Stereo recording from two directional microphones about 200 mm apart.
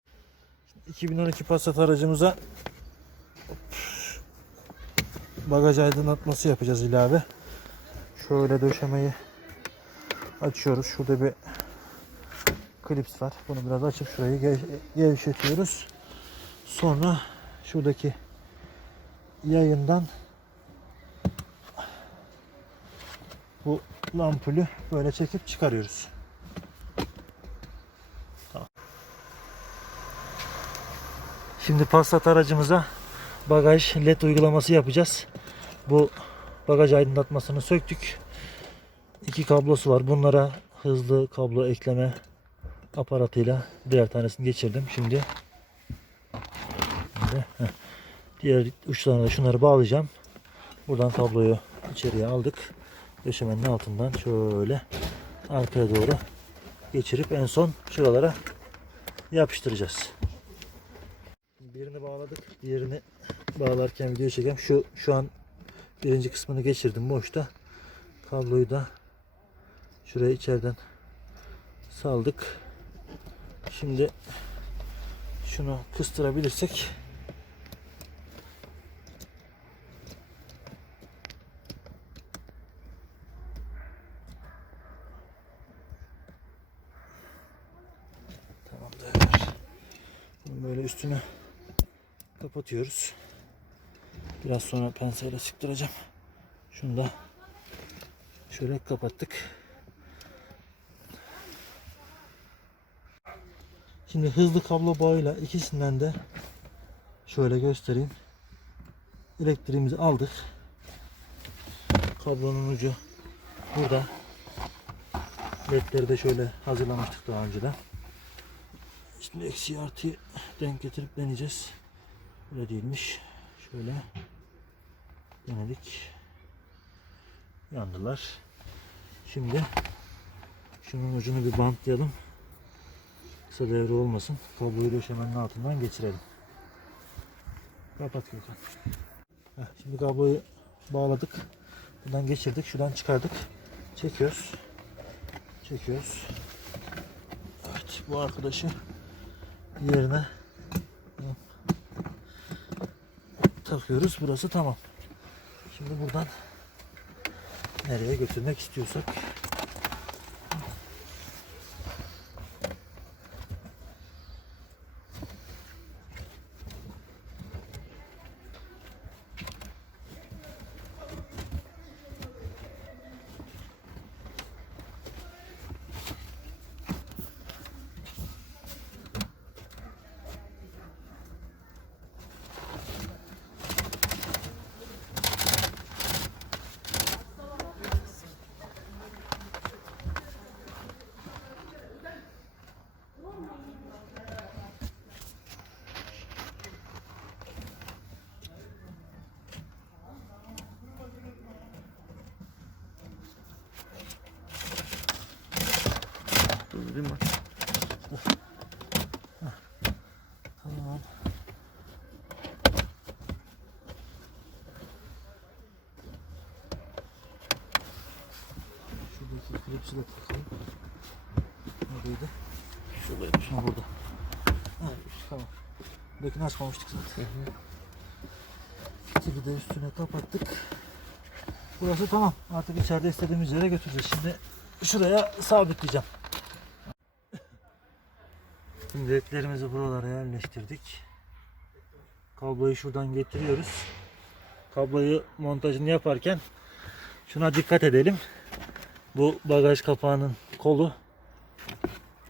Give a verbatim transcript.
iki bin on iki Passat aracımıza bagaj aydınlatması yapacağız ilave. Şöyle döşemeyi açıyoruz. Şurada bir klips var. Bunu biraz açıp şurayı gevşetiyoruz. Sonra şuradaki yayından bu ampulü böyle çekip çıkarıyoruz. Tamam. Şimdi Passat aracımıza bagaj led uygulaması yapacağız. Bu bagaj aydınlatmasını söktük. İki kablosu var. Bunlara hızlı kablo ekleme aparatıyla diğer tanesini geçirdim. Şimdi, şimdi diğer uçlarına da şunları bağlayacağım. Buradan kabloyu içeriye aldık. Döşemenin altından şöyle arkaya doğru geçirip en son şuralara yapıştıracağız. Birini bağladık. Diğerini bağlarken video çekeyim. Şu şu an birinci kısmını geçirdim boşta. Kabloyu da şuraya içeriden saldık. Şimdi şunu kıstırabilirsek tamamdır. Böyle üstüne kapatıyoruz. Biraz sonra penseyle sıktıracağım. Şunu da şöyle kapattık. Şimdi hızlı kablo bağıyla ikisinden de şöyle göstereyim. Elektriğimizi aldık. Kablonun ucu burada. Ledleri de şöyle hazırlamıştık daha önceden. Şimdi eksi artıyı denk getirip deneyeceğiz. Böyle değilmiş. Şöyle denedik. Yandılar. Şimdi şunun ucunu bir bantlayalım. Kısa devre olmasın. Kabloyu döşemenin altından geçirelim. Kapat Gökhan. Heh, şimdi kabloyu bağladık. Buradan geçirdik. Şuradan çıkardık. Çekiyoruz. Çekiyoruz. Evet, bu arkadaşı yerine takıyoruz. Burası tamam. Şimdi buradan nereye götürmek istiyorsak değil mi? Tamam. Şuradaki klipsi de takalım. Neredeydi? Şuradaymış. Ha burada. Evet, tamam. Buradakini açmamıştık zaten. Fitili de üstüne kapattık. Burası tamam. Artık içeride istediğimiz yere götüreceğiz. Şimdi şuraya sabitleyeceğim. Şimdi ledlerimizi buralara yerleştirdik. Kabloyu şuradan getiriyoruz. Kabloyu montajını yaparken şuna dikkat edelim. Bu bagaj kapağının kolu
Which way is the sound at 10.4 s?
5° right (ahead or behind).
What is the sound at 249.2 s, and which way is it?
Speech, centre (ahead or behind).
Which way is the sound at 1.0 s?
40° right (ahead or behind).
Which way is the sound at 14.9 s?
15° right (ahead or behind).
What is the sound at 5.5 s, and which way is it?
Speech, 40° right (ahead or behind).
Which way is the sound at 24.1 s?
10° right (ahead or behind).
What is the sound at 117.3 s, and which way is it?
Speech, 45° left (ahead or behind).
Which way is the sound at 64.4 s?
30° left (ahead or behind).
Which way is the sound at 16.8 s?
30° right (ahead or behind).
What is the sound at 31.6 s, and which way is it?
Speech, 10° right (ahead or behind).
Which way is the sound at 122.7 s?
35° left (ahead or behind).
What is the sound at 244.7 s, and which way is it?
Speech, 15° right (ahead or behind).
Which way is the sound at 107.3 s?
30° left (ahead or behind).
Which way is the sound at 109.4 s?
30° left (ahead or behind).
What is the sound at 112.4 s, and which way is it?
Speech, 30° left (ahead or behind).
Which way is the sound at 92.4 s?
40° left (ahead or behind).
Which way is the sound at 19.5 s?
30° right (ahead or behind).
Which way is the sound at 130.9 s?
45° left (ahead or behind).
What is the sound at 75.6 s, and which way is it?
Speech, 15° left (ahead or behind).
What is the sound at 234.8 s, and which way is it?
Speech, 30° left (ahead or behind).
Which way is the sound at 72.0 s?
30° left (ahead or behind).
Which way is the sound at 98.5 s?
60° left (ahead or behind).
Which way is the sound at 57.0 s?
Centre (ahead or behind).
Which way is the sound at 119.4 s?
30° left (ahead or behind).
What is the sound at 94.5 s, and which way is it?
Speech, 35° left (ahead or behind).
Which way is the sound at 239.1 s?
5° right (ahead or behind).